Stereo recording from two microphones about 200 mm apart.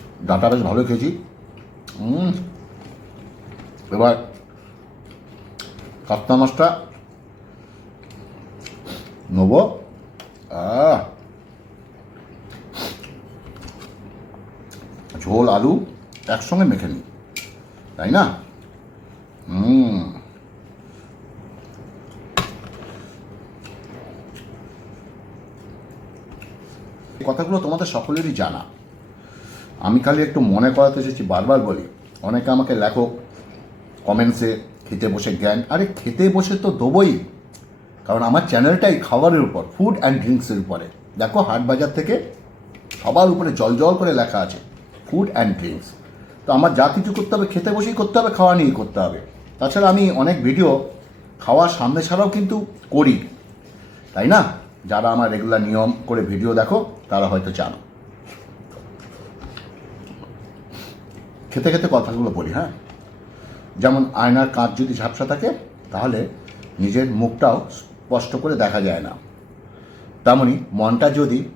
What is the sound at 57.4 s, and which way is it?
Speech, 15° right (ahead or behind).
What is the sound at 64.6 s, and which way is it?
Speech, 15° right (ahead or behind).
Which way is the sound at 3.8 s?
15° right (ahead or behind).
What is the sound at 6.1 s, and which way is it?
Speech, 15° right (ahead or behind).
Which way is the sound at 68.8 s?
15° right (ahead or behind).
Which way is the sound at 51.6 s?
10° left (ahead or behind).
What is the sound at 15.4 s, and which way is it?
Speech, 10° left (ahead or behind).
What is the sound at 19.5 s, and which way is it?
Speech, 20° right (ahead or behind).